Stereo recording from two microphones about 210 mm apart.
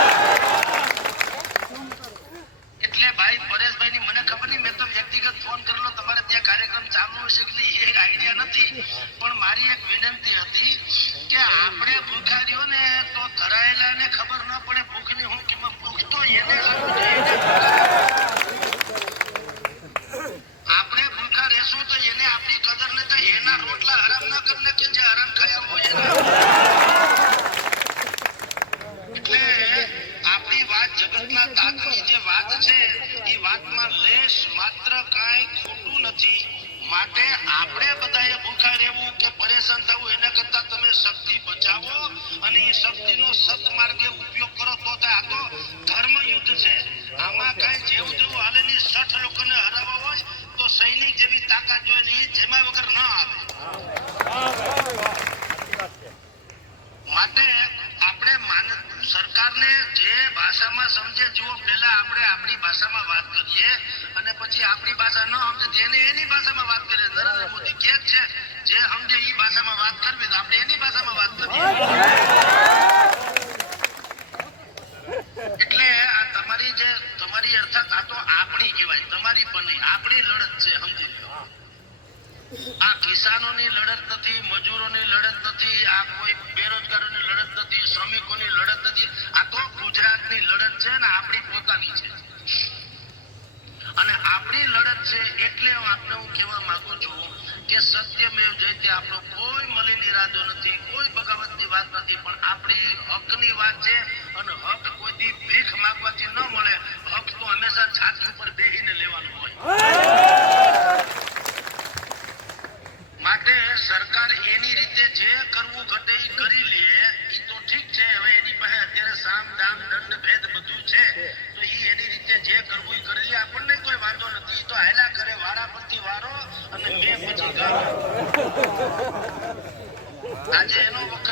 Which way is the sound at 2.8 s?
15° right (ahead or behind).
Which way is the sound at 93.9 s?
15° right (ahead or behind).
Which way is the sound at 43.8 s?
15° right (ahead or behind).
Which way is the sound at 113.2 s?
15° right (ahead or behind).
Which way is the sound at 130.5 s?
15° right (ahead or behind).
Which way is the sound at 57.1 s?
15° right (ahead or behind).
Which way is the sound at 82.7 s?
15° right (ahead or behind).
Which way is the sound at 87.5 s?
15° right (ahead or behind).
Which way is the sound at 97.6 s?
15° right (ahead or behind).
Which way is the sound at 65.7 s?
15° right (ahead or behind).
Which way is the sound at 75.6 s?
15° right (ahead or behind).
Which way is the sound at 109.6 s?
10° left (ahead or behind).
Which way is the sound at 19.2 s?
45° left (ahead or behind).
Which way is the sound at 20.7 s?
15° right (ahead or behind).